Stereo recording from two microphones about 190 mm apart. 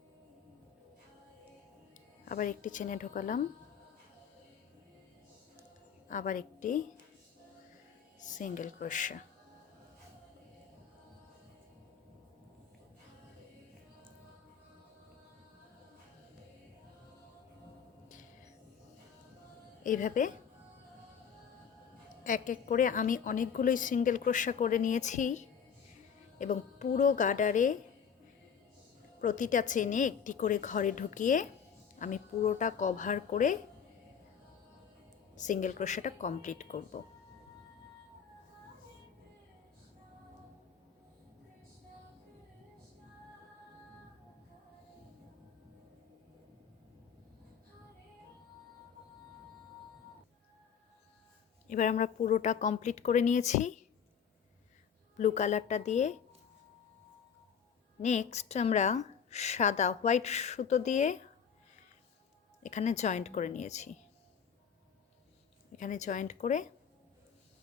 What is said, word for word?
আবার একটি চেনে ঢোকালাম, আবার একটি সিঙ্গেল ক্রোশা। এইভাবে এক এক করে আমি অনেকগুলোই সিঙ্গেল ক্রোশা করে নিয়েছি এবং পুরো গার্ডারে প্রতিটা চেনে একটি করে ঘরে ঢুকিয়ে আমি পুরোটা কভার করে সিঙ্গেল ক্রোশাটা কমপ্লিট করব। এবার আমরা পুরোটা কমপ্লিট করে নিয়েছি ব্লু কালারটা দিয়ে। নেক্সট আমরা সাদা হোয়াইট সুতো দিয়ে এখানে জয়েন্ট করে নিয়েছি। এখানে জয়েন্ট করে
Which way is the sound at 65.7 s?
40° left (ahead or behind).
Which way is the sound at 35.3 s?
40° left (ahead or behind).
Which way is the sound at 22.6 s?
45° left (ahead or behind).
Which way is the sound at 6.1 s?
45° left (ahead or behind).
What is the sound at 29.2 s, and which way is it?
A woman's voice, 40° left (ahead or behind).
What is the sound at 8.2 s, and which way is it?
A woman's voice, 40° left (ahead or behind).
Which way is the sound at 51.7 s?
40° left (ahead or behind).